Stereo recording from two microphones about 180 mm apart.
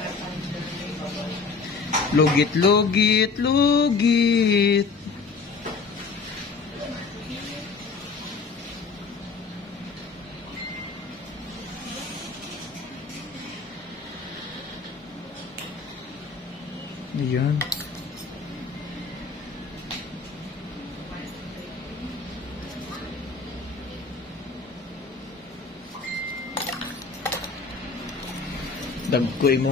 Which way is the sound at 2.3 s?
65° left (ahead or behind).